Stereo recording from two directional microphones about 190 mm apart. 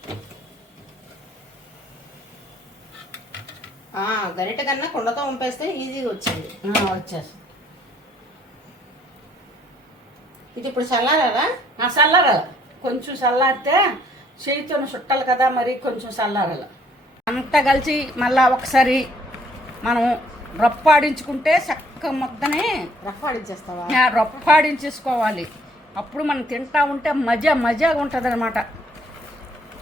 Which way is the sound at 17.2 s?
Centre (ahead or behind).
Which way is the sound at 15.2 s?
15° right (ahead or behind).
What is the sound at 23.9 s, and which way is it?
A woman's voice, centre (ahead or behind).